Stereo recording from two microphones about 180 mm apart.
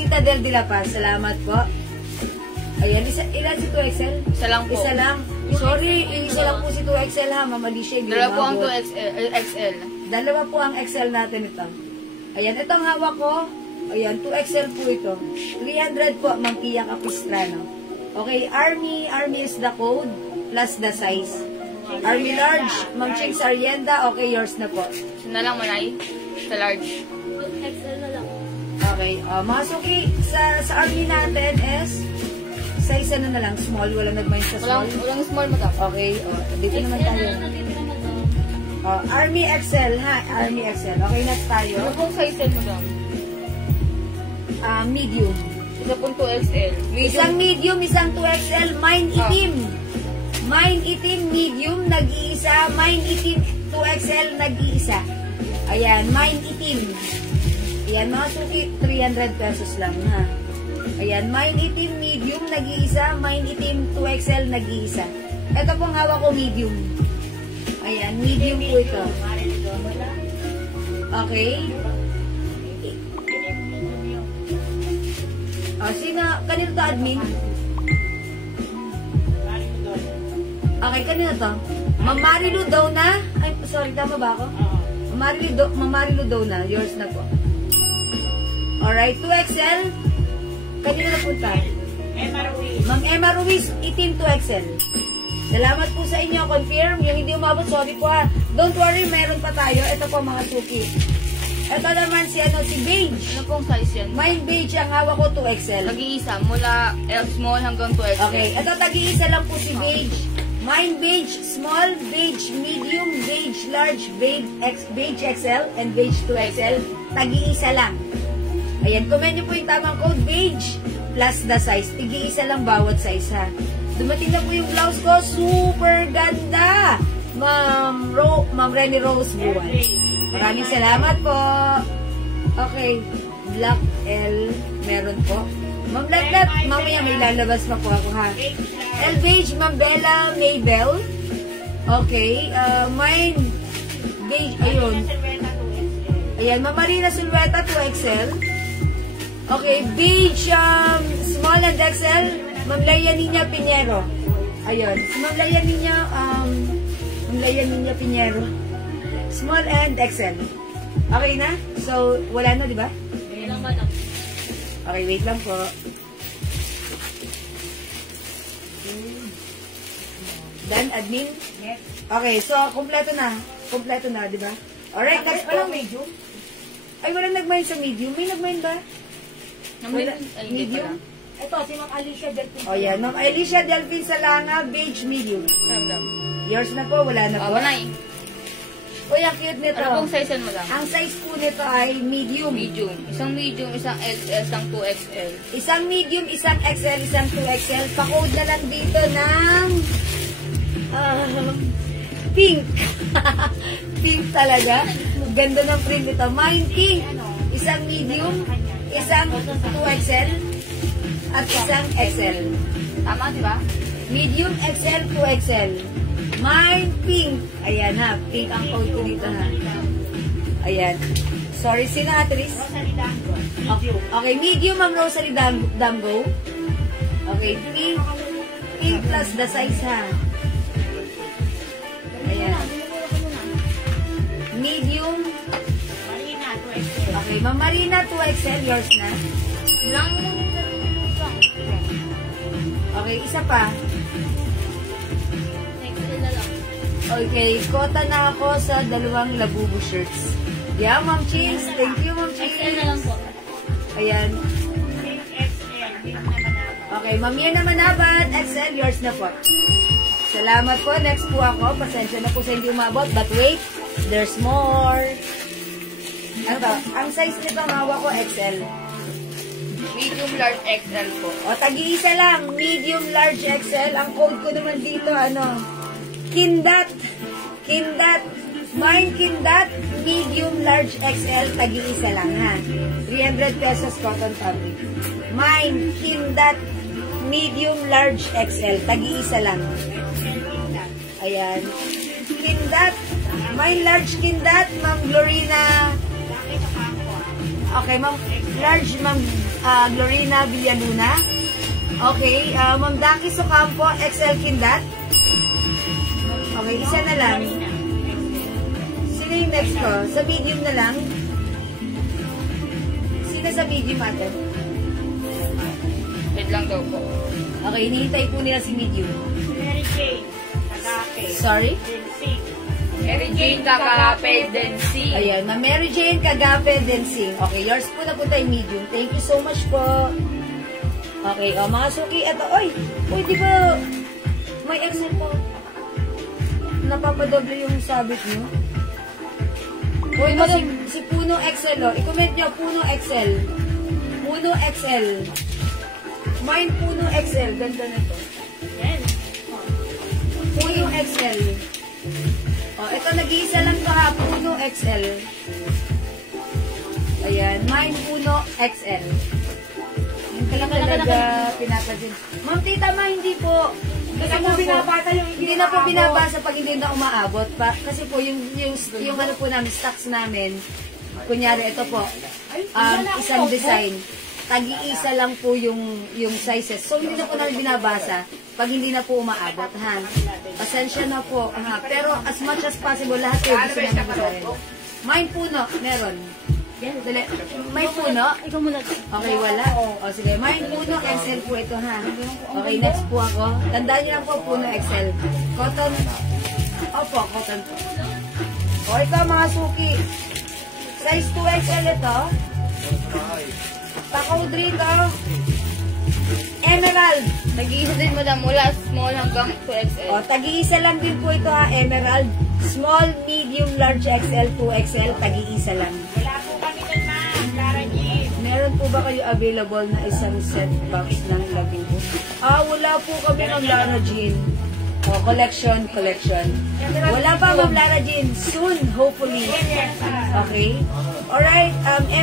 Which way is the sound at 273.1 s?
25° right (ahead or behind).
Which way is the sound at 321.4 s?
25° right (ahead or behind).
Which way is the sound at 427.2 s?
30° right (ahead or behind).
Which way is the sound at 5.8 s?
25° right (ahead or behind).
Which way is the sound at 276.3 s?
30° right (ahead or behind).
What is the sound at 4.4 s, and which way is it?
A woman's voice, centre (ahead or behind).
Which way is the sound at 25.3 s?
Centre (ahead or behind).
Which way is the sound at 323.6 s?
10° right (ahead or behind).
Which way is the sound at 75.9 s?
25° right (ahead or behind).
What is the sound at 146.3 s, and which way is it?
Speech, 25° right (ahead or behind).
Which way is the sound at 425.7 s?
30° right (ahead or behind).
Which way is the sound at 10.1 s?
25° right (ahead or behind).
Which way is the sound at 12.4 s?
25° right (ahead or behind).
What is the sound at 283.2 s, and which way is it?
A woman's voice, 20° right (ahead or behind).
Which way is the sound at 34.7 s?
25° right (ahead or behind).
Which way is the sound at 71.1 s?
25° right (ahead or behind).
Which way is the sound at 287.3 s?
35° right (ahead or behind).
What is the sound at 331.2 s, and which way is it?
A woman's voice, 30° right (ahead or behind).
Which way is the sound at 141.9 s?
25° right (ahead or behind).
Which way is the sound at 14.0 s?
25° right (ahead or behind).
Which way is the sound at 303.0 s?
25° right (ahead or behind).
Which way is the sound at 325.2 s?
25° right (ahead or behind).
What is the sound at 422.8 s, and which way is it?
A woman's voice, 30° right (ahead or behind).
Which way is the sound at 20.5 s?
25° right (ahead or behind).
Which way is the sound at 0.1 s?
25° right (ahead or behind).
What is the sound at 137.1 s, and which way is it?
Speech, 25° right (ahead or behind).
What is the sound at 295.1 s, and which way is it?
A woman's voice, 25° right (ahead or behind).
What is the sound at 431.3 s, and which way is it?
A woman's voice, 25° right (ahead or behind).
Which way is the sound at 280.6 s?
25° right (ahead or behind).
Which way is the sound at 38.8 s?
25° right (ahead or behind).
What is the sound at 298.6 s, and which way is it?
A woman's voice, 20° right (ahead or behind).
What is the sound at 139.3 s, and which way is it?
Speech, 25° right (ahead or behind).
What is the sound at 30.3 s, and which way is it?
A woman's voice, 25° right (ahead or behind).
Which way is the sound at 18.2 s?
20° right (ahead or behind).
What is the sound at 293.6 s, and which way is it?
A woman's voice, 20° right (ahead or behind).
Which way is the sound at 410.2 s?
30° right (ahead or behind).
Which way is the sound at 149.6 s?
25° right (ahead or behind).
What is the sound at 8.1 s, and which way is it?
A woman's voice, centre (ahead or behind).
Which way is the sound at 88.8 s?
25° right (ahead or behind).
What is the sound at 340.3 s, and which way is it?
A woman's voice, 25° right (ahead or behind).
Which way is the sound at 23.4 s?
25° right (ahead or behind).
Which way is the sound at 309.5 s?
20° right (ahead or behind).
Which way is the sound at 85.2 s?
25° right (ahead or behind).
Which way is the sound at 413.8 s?
25° right (ahead or behind).